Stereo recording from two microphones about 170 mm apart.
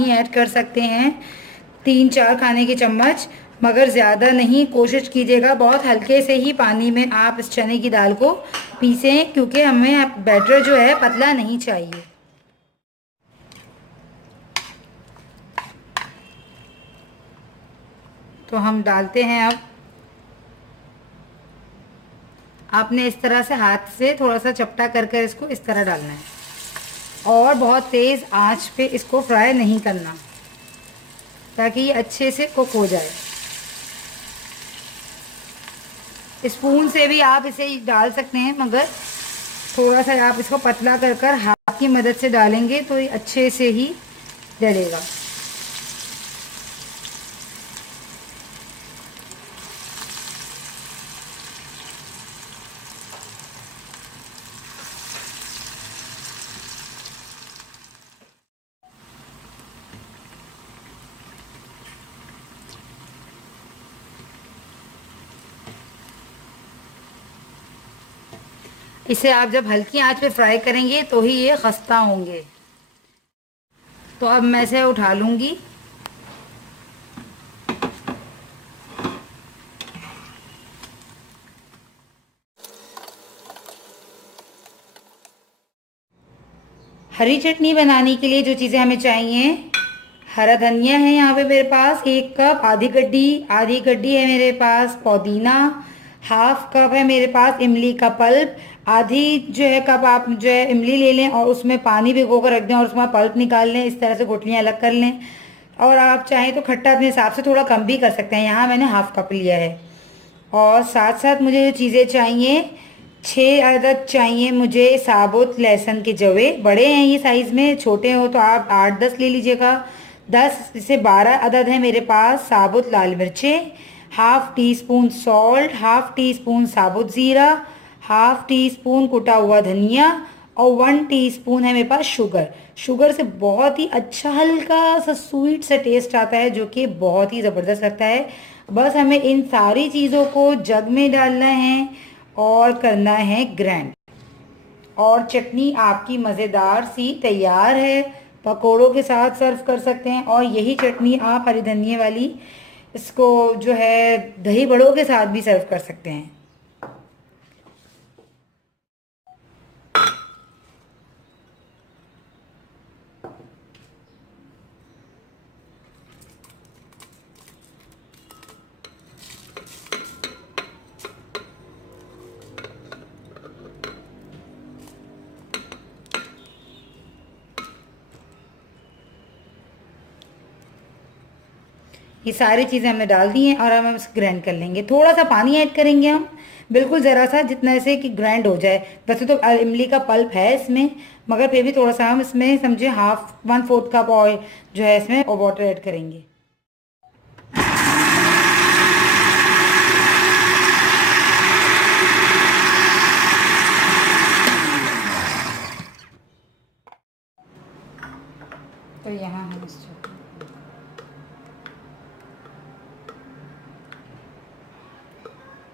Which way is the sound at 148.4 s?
35° left (ahead or behind).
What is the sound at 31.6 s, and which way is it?
Speech, 60° left (ahead or behind).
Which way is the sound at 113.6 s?
50° left (ahead or behind).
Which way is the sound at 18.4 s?
75° left (ahead or behind).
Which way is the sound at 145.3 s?
50° left (ahead or behind).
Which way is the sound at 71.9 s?
65° left (ahead or behind).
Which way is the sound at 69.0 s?
55° left (ahead or behind).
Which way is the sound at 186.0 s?
45° left (ahead or behind).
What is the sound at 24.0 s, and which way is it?
Speech, 60° left (ahead or behind).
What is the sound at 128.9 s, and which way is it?
Speech, 35° left (ahead or behind).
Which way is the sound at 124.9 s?
35° left (ahead or behind).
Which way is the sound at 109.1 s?
55° left (ahead or behind).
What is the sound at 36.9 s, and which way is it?
Speech, 60° left (ahead or behind).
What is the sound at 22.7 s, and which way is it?
Speech, 65° left (ahead or behind).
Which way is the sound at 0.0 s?
60° left (ahead or behind).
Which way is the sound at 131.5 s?
40° left (ahead or behind).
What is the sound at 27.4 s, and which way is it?
Speech, 55° left (ahead or behind).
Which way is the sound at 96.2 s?
50° left (ahead or behind).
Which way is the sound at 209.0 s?
30° left (ahead or behind).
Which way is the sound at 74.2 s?
70° left (ahead or behind).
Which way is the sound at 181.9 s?
50° left (ahead or behind).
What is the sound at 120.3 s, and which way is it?
A woman's voice, 45° left (ahead or behind).